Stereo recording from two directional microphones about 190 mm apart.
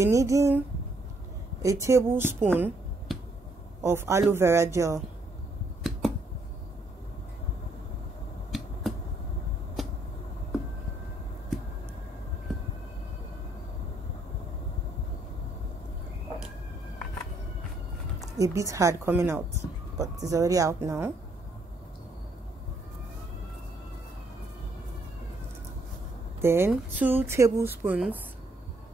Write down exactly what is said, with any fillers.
Needing a tablespoon of aloe vera gel. A bit hard coming out, but it's already out now. Then two tablespoons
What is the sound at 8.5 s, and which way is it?
Finger snapping, centre (ahead or behind).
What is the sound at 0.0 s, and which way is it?
Speech, 15° right (ahead or behind).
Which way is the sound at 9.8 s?
Centre (ahead or behind).